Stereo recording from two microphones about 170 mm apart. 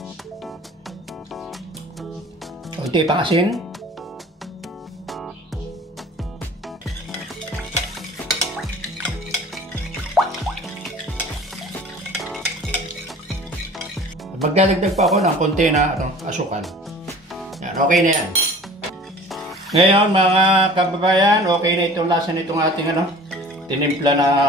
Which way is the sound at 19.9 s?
30° right (ahead or behind).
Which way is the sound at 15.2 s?
45° right (ahead or behind).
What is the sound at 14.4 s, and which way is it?
Mantra, 40° right (ahead or behind).